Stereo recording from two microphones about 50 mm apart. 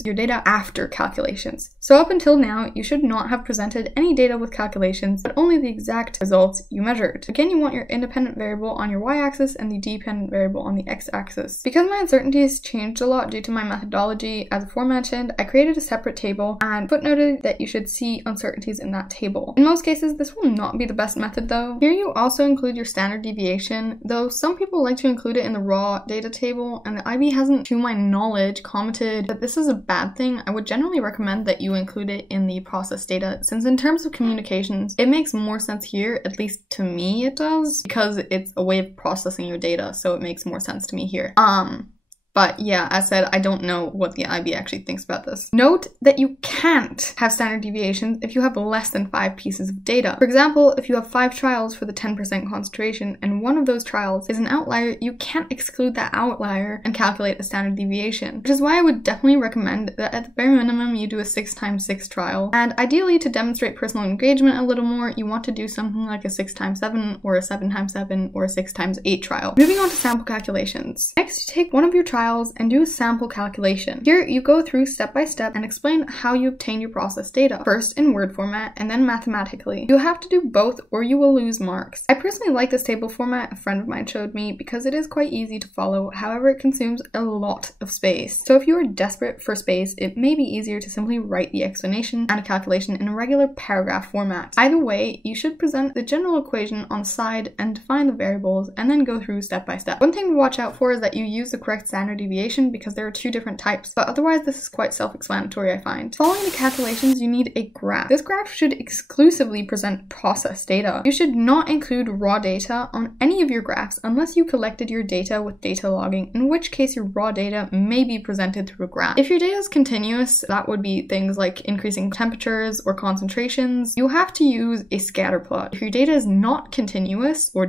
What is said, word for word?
your data after calculations. So up until now, you should not have presented any data with calculations, but only the exact results you measured. Again, you want your independent variable on your y-axis and the dependent variable on the x-axis. Because my uncertainties changed a lot due to my methodology, as aforementioned, I created a separate table and footnoted that you should see uncertainties in that table. In most cases, this will not be the best method though. Here you also include your standard deviation, though some people like to include it in the raw data table, and the I B hasn't, to my knowledge, commented that this is a bad thing. I would generally recommend that you include it in the process data, since in terms of communications, it makes more sense here, at least to me it does, because it's a way of processing your data, so it makes more sense to me here. Um, But yeah, as said, I don't know what the I B actually thinks about this. Note that you can't have standard deviations if you have less than five pieces of data. For example, if you have five trials for the ten percent concentration and one of those trials is an outlier, you can't exclude that outlier and calculate a standard deviation, which is why I would definitely recommend that at the bare minimum you do a six times six trial. And ideally, to demonstrate personal engagement a little more, you want to do something like a six times seven or a seven times seven or a six times eight trial. Moving on to sample calculations. Next, you take one of your trials and do a sample calculation. Here you go through step by step and explain how you obtain your process data, first in Word format and then mathematically. You'll have to do both or you will lose marks. I personally like this table format a friend of mine showed me because it is quite easy to follow, however it consumes a lot of space. So if you are desperate for space, it may be easier to simply write the explanation and a calculation in a regular paragraph format. Either way, you should present the general equation on the side and define the variables and then go through step by step. One thing to watch out for is that you use the correct standard deviation because there are two different types, but otherwise this is quite self-explanatory, I find. Following the calculations, you need a graph. This graph should exclusively present process data. You should not include raw data on any of your graphs unless you collected your data with data logging, in which case your raw data may be presented through a graph. If your data is continuous, that would be things like increasing temperatures or concentrations, you'll have to use a scatter plot. If your data is not continuous or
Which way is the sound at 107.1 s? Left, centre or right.
Centre.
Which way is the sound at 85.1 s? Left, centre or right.
Left.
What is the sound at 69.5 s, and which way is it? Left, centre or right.
A woman's voice, centre.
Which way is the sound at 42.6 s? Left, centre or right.
Centre.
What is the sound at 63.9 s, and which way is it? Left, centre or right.
Speech, centre.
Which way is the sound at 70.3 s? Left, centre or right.
Centre.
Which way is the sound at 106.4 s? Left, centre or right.
Centre.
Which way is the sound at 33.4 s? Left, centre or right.
Left.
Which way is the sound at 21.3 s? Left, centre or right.
Centre.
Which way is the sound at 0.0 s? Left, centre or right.
Left.